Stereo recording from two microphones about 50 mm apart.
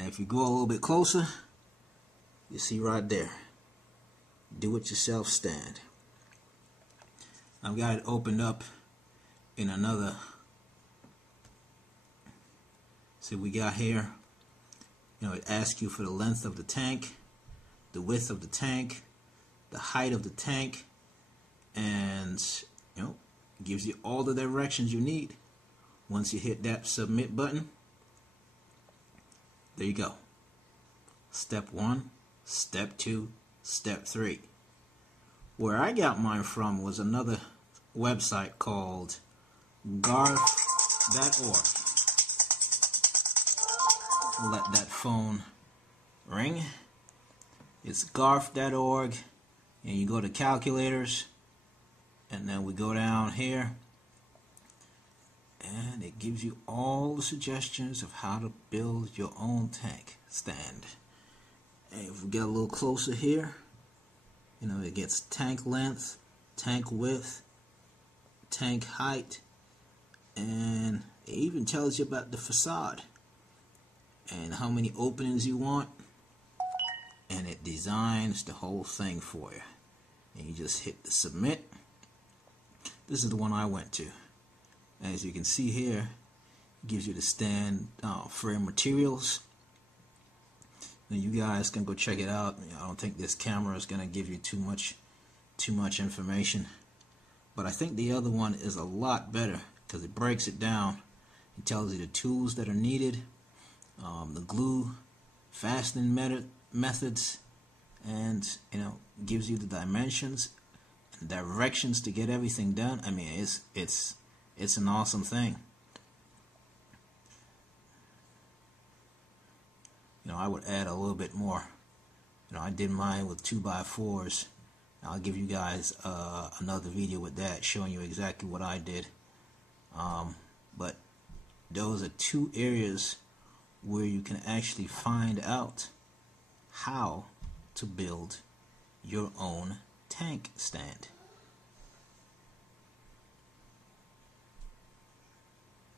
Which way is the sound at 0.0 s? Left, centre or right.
Centre.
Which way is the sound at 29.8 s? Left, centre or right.
Centre.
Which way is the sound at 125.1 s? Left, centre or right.
Centre.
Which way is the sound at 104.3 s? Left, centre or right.
Centre.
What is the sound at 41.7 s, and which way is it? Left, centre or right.
Music, right.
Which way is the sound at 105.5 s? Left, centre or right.
Centre.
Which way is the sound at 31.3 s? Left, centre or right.
Centre.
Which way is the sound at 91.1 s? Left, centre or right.
Centre.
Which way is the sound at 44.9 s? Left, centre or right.
Centre.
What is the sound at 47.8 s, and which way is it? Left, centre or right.
Speech, centre.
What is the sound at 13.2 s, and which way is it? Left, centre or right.
Speech, centre.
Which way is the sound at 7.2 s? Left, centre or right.
Centre.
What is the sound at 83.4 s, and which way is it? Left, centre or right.
A man's voice, centre.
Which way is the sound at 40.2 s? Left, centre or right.
Right.